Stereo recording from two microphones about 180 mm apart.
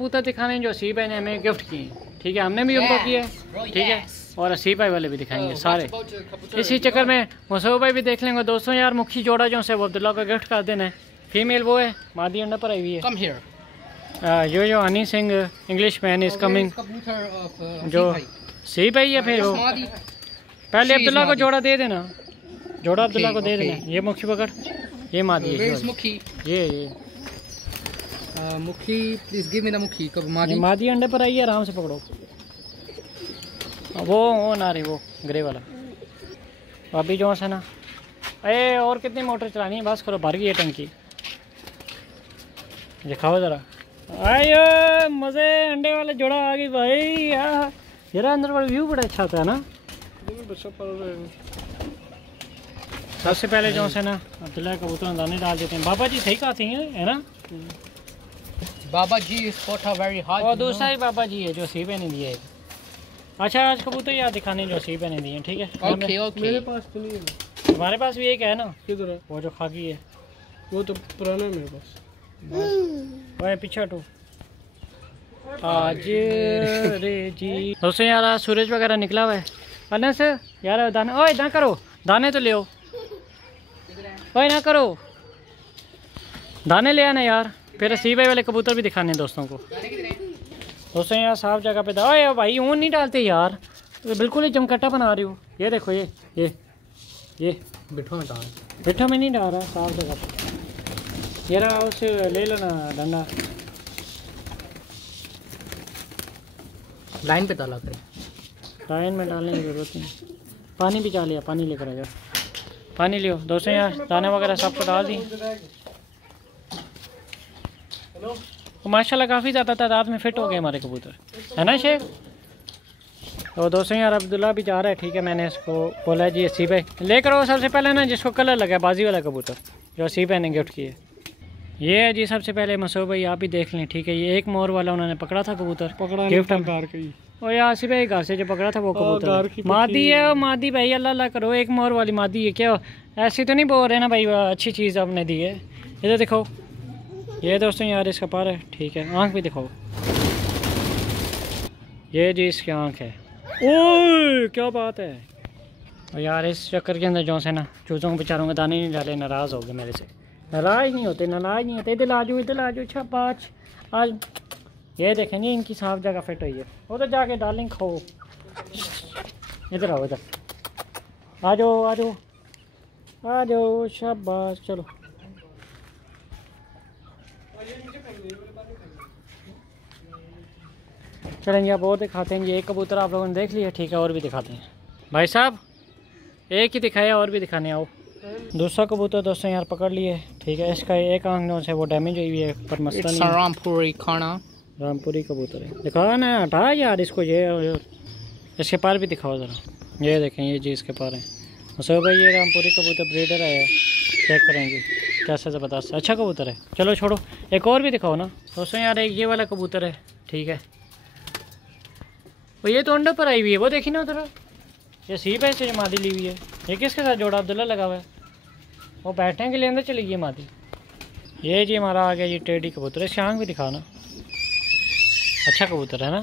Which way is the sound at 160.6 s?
20° left (ahead or behind).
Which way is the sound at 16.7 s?
65° right (ahead or behind).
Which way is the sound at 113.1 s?
5° left (ahead or behind).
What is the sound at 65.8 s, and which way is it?
Speech, 25° right (ahead or behind).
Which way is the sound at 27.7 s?
55° left (ahead or behind).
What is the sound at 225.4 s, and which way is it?
Speech, 5° left (ahead or behind).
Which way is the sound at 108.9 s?
30° left (ahead or behind).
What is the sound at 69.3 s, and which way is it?
Speech, 15° left (ahead or behind).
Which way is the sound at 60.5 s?
5° left (ahead or behind).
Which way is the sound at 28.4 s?
40° right (ahead or behind).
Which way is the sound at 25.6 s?
50° right (ahead or behind).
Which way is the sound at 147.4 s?
5° right (ahead or behind).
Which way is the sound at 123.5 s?
Centre (ahead or behind).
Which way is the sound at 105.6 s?
65° left (ahead or behind).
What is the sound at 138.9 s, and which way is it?
Speech, 40° right (ahead or behind).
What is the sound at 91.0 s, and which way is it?
Speech, 5° left (ahead or behind).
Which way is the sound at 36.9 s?
5° left (ahead or behind).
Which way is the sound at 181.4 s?
15° left (ahead or behind).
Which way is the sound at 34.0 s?
Centre (ahead or behind).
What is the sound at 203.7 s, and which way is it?
Screaming, 60° right (ahead or behind).